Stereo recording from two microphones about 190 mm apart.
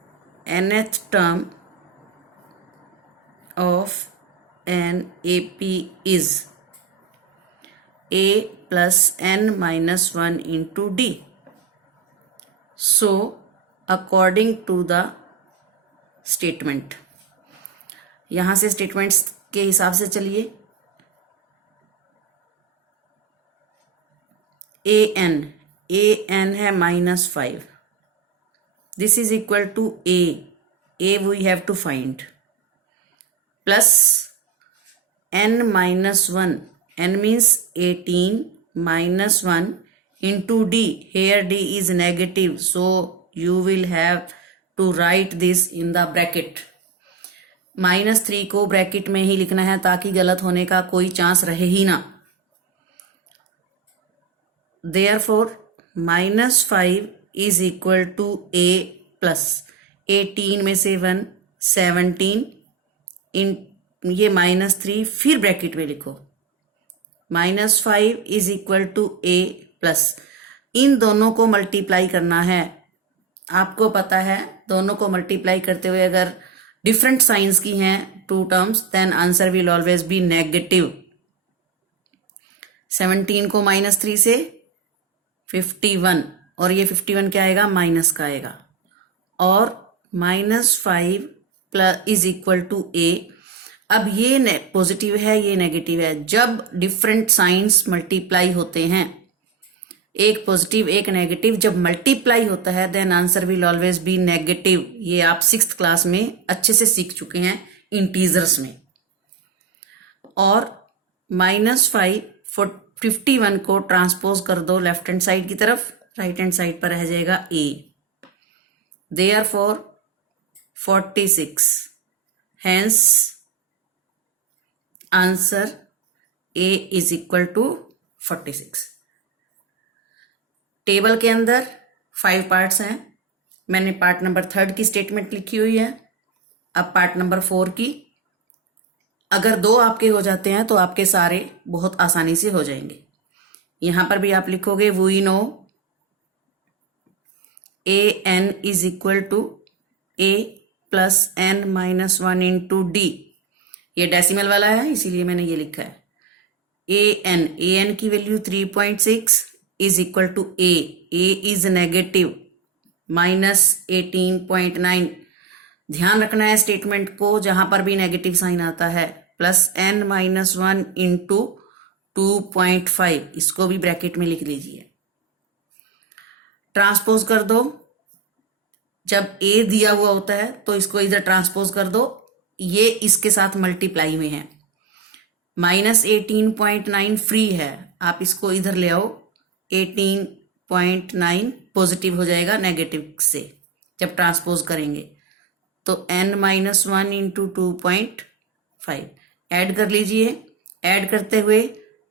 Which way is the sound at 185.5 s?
60° right (ahead or behind).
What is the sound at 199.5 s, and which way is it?
Speech, 60° right (ahead or behind).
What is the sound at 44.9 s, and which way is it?
A woman's voice, 70° right (ahead or behind).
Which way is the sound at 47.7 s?
60° right (ahead or behind).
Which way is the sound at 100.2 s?
60° right (ahead or behind).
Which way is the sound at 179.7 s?
65° right (ahead or behind).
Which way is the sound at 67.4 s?
60° right (ahead or behind).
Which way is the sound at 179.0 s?
65° right (ahead or behind).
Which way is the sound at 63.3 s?
65° right (ahead or behind).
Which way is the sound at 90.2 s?
60° right (ahead or behind).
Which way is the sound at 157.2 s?
65° right (ahead or behind).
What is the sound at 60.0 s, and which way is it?
A woman's voice, 65° right (ahead or behind).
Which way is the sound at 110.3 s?
60° right (ahead or behind).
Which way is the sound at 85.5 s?
65° right (ahead or behind).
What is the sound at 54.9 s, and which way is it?
A woman's voice, 65° right (ahead or behind).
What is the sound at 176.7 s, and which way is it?
Speech, 65° right (ahead or behind).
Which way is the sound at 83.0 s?
65° right (ahead or behind).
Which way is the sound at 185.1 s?
60° right (ahead or behind).